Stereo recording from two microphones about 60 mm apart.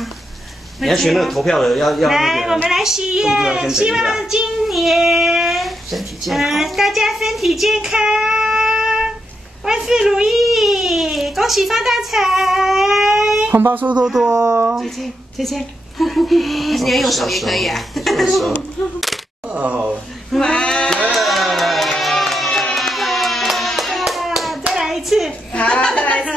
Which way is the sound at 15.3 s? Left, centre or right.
Centre.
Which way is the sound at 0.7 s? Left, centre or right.
Centre.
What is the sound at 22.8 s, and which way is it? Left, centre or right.
Hands, centre.